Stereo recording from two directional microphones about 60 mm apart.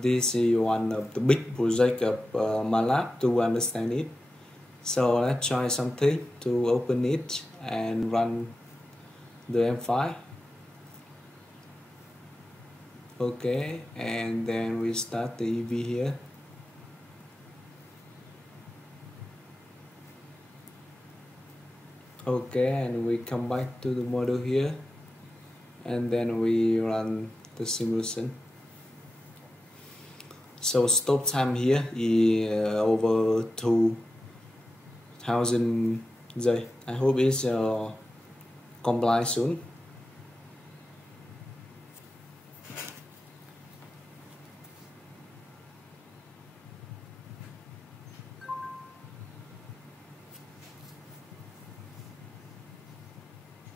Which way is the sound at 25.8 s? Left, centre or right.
Centre.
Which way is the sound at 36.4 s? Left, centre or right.
Centre.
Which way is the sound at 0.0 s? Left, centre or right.
Centre.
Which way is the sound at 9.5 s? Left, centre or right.
Centre.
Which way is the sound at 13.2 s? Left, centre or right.
Centre.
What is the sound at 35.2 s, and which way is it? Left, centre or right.
Speech, centre.